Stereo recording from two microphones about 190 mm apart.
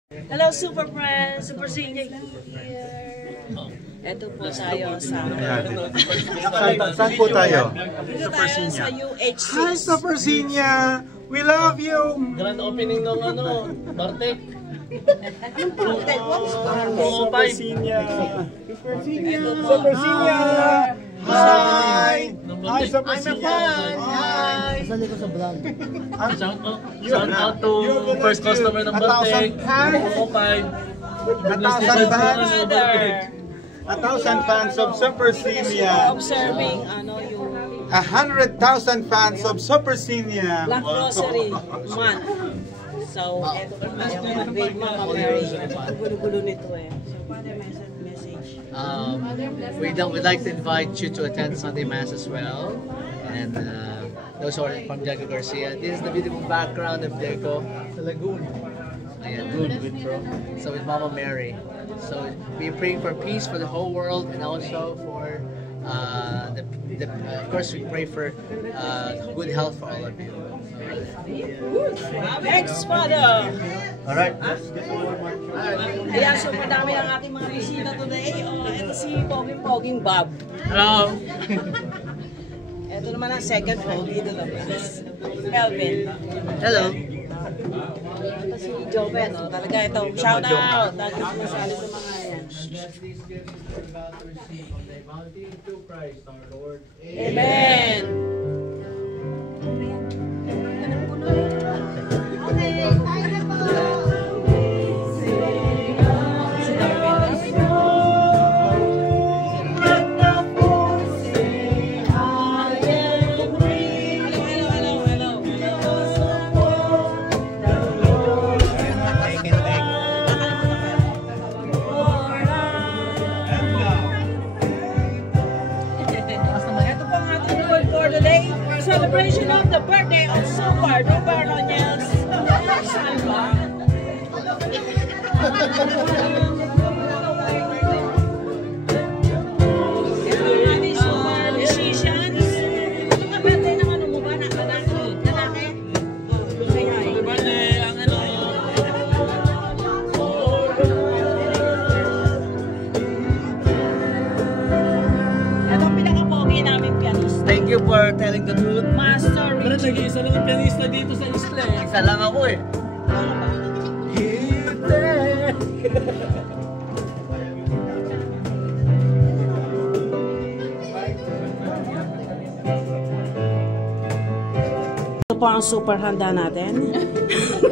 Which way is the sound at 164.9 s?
20° right (ahead or behind).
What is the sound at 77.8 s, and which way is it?
Speech, 35° left (ahead or behind).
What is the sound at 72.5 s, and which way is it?
Speech, 20° left (ahead or behind).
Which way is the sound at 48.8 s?
Centre (ahead or behind).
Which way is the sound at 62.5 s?
10° right (ahead or behind).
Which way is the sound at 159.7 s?
45° left (ahead or behind).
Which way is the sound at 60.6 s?
15° right (ahead or behind).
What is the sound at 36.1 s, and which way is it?
A man's voice, 25° left (ahead or behind).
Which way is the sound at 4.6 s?
25° left (ahead or behind).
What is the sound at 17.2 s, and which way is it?
Speech, centre (ahead or behind).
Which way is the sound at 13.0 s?
20° left (ahead or behind).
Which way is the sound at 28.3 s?
Centre (ahead or behind).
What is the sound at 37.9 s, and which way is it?
A woman's voice, 30° right (ahead or behind).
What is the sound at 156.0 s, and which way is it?
Music, 40° left (ahead or behind).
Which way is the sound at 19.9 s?
15° right (ahead or behind).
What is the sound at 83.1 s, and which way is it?
Speech, 20° left (ahead or behind).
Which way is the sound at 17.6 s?
35° right (ahead or behind).